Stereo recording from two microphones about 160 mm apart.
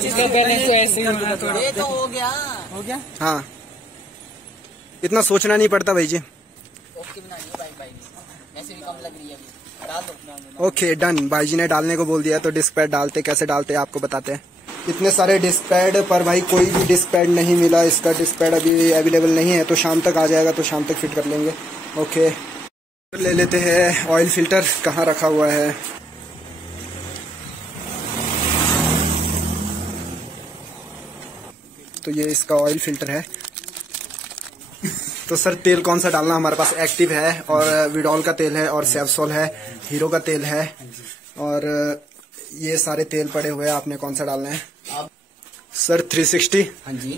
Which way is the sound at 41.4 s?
15° left (ahead or behind).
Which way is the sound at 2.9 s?
Centre (ahead or behind).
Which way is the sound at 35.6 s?
10° left (ahead or behind).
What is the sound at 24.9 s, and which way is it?
Speech, 10° right (ahead or behind).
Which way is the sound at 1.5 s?
20° left (ahead or behind).